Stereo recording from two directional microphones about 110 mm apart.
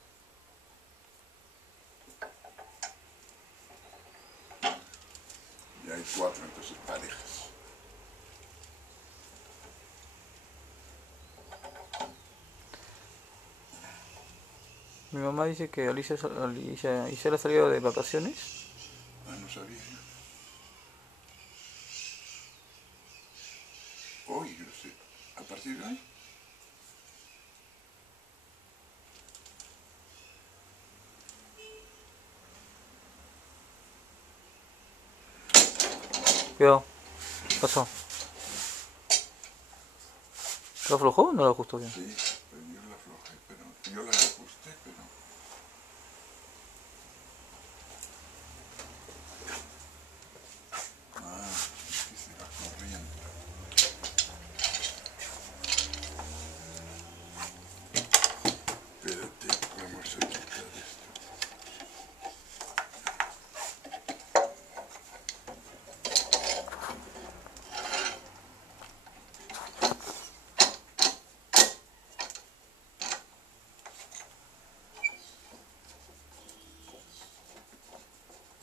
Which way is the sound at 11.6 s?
5° left (ahead or behind).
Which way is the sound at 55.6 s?
5° left (ahead or behind).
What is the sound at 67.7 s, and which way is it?
Filing, 5° left (ahead or behind).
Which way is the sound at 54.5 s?
10° left (ahead or behind).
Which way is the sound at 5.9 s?
25° right (ahead or behind).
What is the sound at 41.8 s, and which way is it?
Dishes, centre (ahead or behind).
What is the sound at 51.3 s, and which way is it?
Dog, 30° right (ahead or behind).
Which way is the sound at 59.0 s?
10° left (ahead or behind).